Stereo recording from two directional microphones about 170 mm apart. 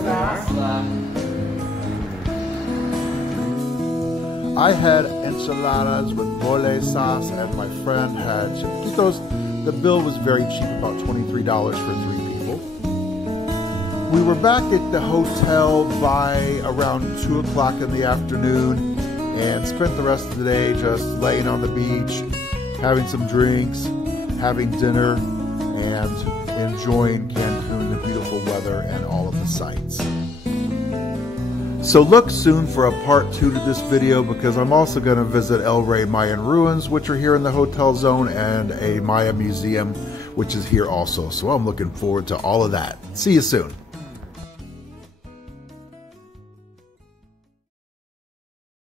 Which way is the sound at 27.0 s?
20° left (ahead or behind).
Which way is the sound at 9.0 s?
30° left (ahead or behind).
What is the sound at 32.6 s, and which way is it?
Music, 20° left (ahead or behind).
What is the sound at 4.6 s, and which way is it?
Speech, 30° left (ahead or behind).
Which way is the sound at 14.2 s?
25° left (ahead or behind).